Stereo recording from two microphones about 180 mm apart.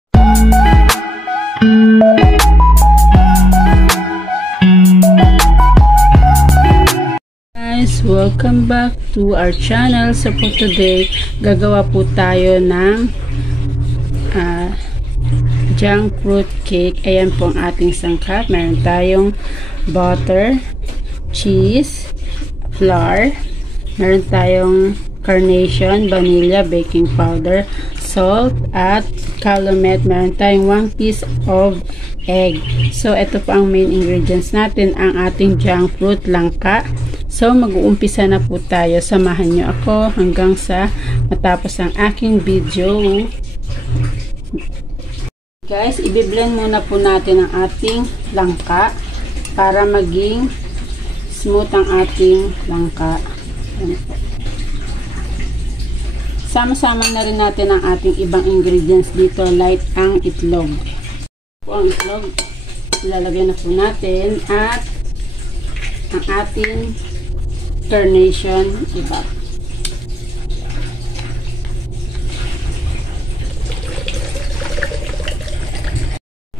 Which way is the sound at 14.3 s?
Centre (ahead or behind).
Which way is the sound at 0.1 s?
Centre (ahead or behind).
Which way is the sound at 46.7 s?
25° left (ahead or behind).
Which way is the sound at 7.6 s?
Centre (ahead or behind).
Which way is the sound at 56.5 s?
25° left (ahead or behind).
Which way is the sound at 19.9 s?
Centre (ahead or behind).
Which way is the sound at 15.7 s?
Centre (ahead or behind).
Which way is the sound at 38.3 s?
Centre (ahead or behind).